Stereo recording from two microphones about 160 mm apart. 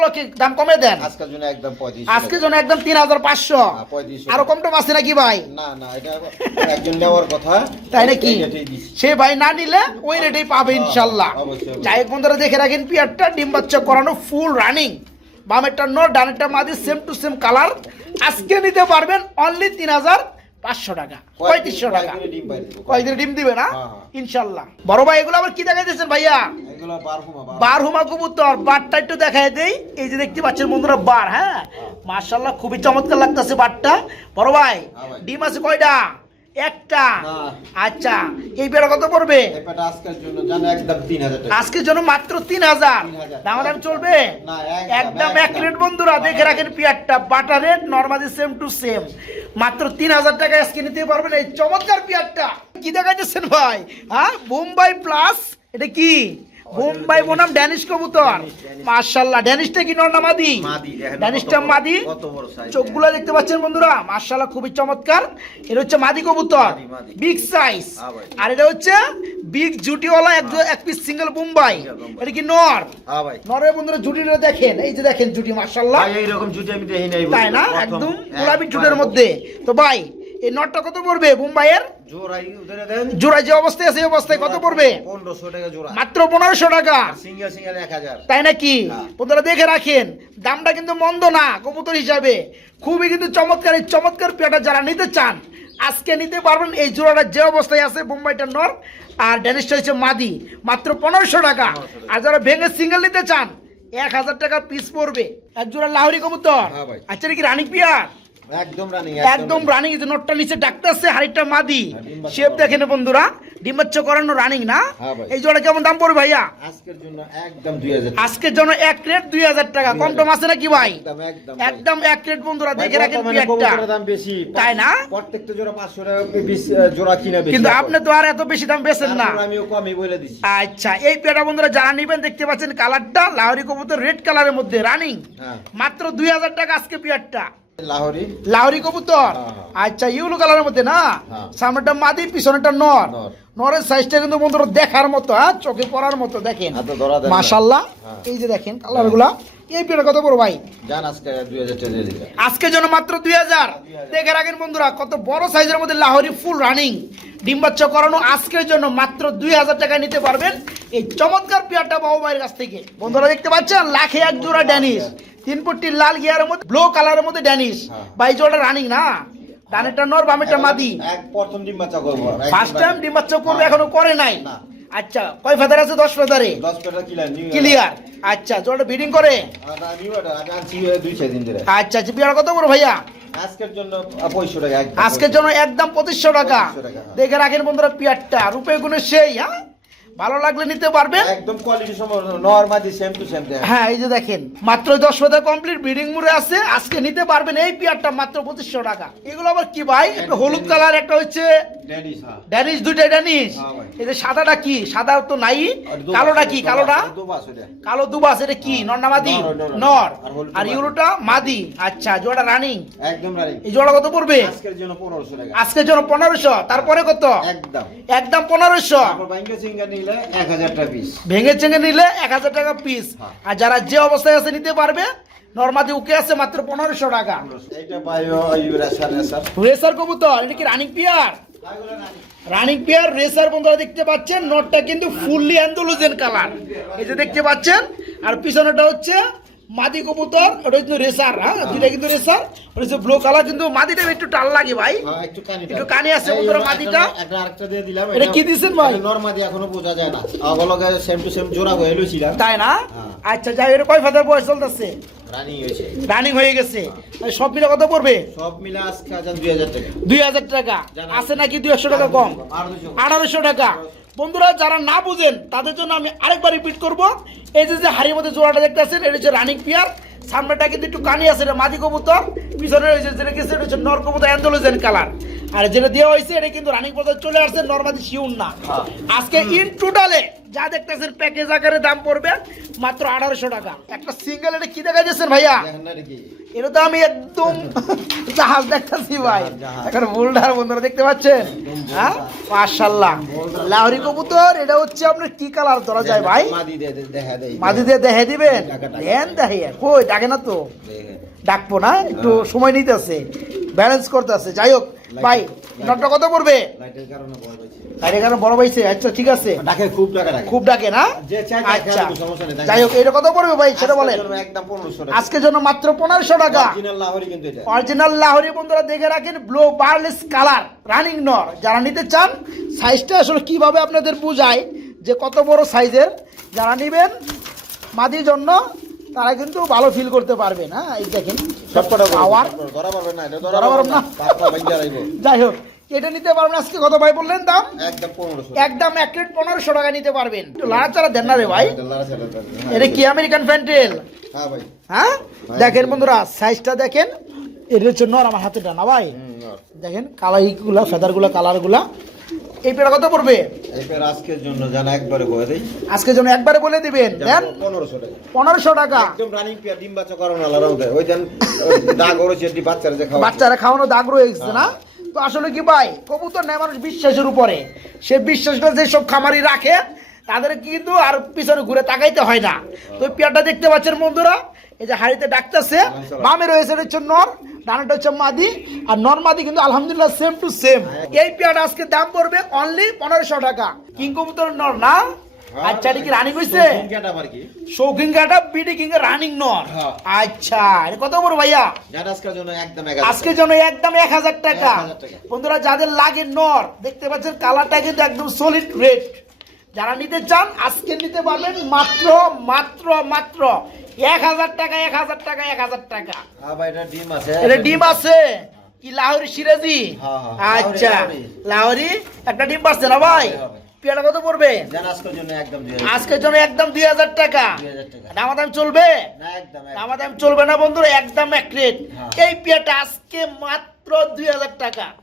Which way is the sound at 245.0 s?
40° left (ahead or behind).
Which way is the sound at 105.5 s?
35° right (ahead or behind).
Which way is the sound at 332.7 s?
40° left (ahead or behind).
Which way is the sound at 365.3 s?
5° right (ahead or behind).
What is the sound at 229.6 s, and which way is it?
Speech, 35° right (ahead or behind).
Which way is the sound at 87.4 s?
15° right (ahead or behind).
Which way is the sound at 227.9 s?
20° left (ahead or behind).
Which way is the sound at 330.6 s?
30° right (ahead or behind).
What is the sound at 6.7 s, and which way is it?
Speech, 45° left (ahead or behind).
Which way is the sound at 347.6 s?
60° right (ahead or behind).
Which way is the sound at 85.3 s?
20° right (ahead or behind).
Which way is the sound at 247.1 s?
35° left (ahead or behind).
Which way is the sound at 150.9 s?
30° left (ahead or behind).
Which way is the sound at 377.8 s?
20° right (ahead or behind).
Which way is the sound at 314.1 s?
20° left (ahead or behind).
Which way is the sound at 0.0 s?
5° right (ahead or behind).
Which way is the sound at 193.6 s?
10° right (ahead or behind).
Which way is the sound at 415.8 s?
10° left (ahead or behind).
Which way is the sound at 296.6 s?
45° left (ahead or behind).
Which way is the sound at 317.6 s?
20° right (ahead or behind).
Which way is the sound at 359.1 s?
50° left (ahead or behind).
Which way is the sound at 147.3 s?
25° right (ahead or behind).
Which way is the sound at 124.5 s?
25° right (ahead or behind).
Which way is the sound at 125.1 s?
40° left (ahead or behind).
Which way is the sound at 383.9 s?
10° right (ahead or behind).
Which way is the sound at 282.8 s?
35° right (ahead or behind).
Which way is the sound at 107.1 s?
20° right (ahead or behind).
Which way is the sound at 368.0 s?
10° right (ahead or behind).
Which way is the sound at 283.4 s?
35° right (ahead or behind).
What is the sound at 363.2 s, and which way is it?
Speech, centre (ahead or behind).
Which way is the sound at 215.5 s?
10° left (ahead or behind).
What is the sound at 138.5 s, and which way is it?
Speech, 5° right (ahead or behind).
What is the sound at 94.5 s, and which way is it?
Speech, 15° left (ahead or behind).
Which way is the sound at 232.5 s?
50° right (ahead or behind).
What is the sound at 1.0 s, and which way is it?
Speech, 30° left (ahead or behind).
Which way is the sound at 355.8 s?
20° right (ahead or behind).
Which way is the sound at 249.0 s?
30° left (ahead or behind).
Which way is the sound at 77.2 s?
20° left (ahead or behind).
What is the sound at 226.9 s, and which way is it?
A woman's voice, 15° right (ahead or behind).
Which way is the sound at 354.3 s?
50° left (ahead or behind).